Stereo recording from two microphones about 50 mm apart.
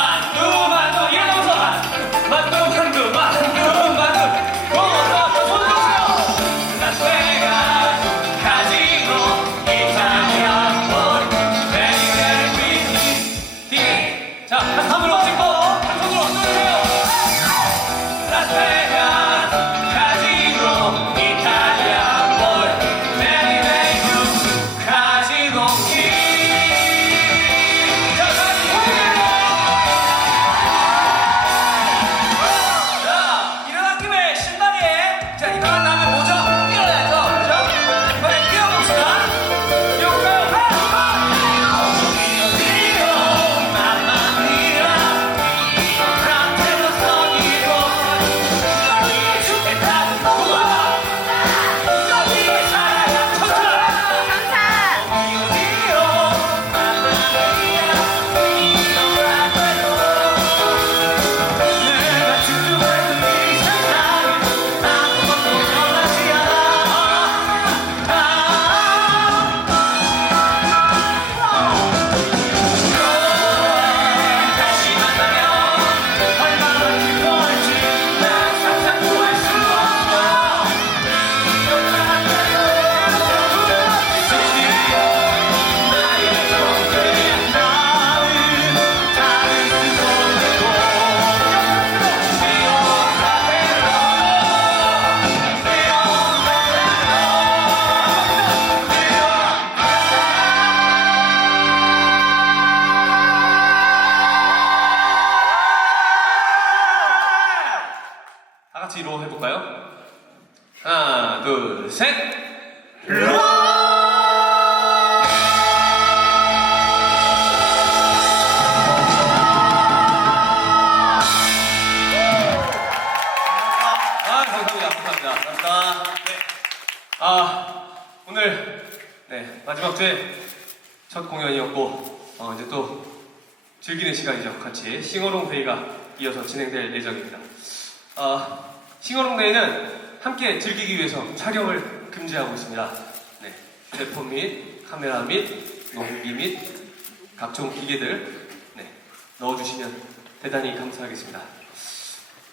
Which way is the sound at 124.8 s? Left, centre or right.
Right.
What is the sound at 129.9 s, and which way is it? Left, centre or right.
A man's voice, right.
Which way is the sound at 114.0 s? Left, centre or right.
Centre.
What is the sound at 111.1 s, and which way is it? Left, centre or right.
Speech, centre.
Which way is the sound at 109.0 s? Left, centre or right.
Centre.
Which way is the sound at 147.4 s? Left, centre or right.
Centre.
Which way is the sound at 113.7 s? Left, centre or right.
Right.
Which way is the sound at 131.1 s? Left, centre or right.
Centre.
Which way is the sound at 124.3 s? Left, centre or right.
Centre.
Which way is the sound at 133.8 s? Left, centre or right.
Right.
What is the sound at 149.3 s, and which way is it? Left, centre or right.
A man's voice, right.